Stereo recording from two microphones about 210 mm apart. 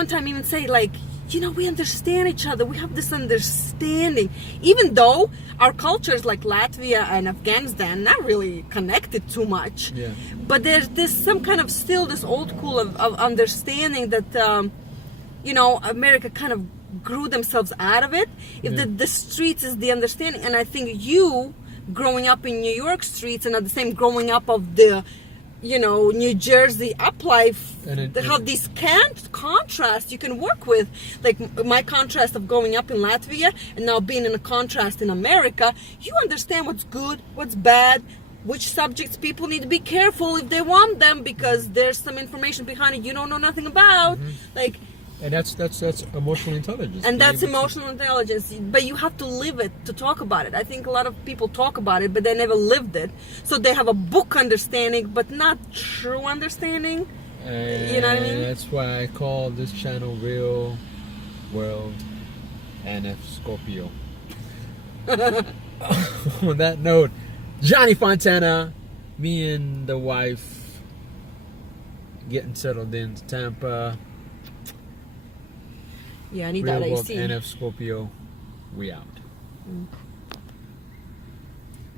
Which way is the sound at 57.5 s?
25° right (ahead or behind).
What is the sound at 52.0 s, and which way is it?
A woman's voice, 30° left (ahead or behind).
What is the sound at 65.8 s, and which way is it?
Speech, 25° right (ahead or behind).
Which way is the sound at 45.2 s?
25° right (ahead or behind).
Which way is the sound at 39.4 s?
30° left (ahead or behind).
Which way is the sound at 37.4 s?
15° left (ahead or behind).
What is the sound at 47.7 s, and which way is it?
A woman's voice, 30° left (ahead or behind).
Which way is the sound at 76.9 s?
15° right (ahead or behind).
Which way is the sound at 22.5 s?
30° left (ahead or behind).